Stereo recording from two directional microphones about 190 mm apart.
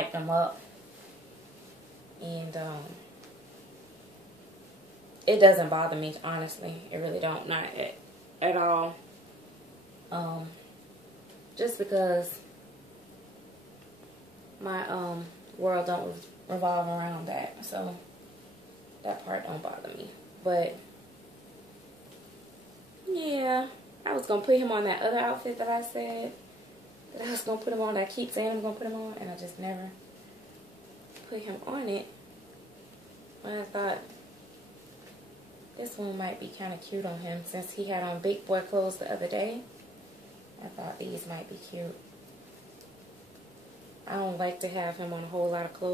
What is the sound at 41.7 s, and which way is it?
A woman's voice, 20° right (ahead or behind).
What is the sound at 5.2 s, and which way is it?
Speech, 25° right (ahead or behind).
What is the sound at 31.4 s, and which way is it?
A woman's voice, 25° right (ahead or behind).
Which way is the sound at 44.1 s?
20° right (ahead or behind).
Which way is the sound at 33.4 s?
25° right (ahead or behind).